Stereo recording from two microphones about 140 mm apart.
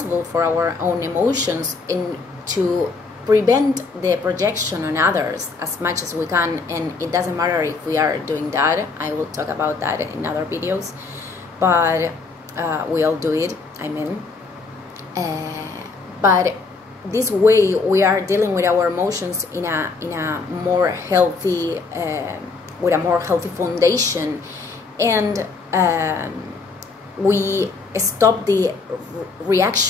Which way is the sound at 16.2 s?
20° right (ahead or behind).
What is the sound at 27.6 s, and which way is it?
Speech, 20° right (ahead or behind).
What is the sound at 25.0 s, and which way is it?
Speech, 20° right (ahead or behind).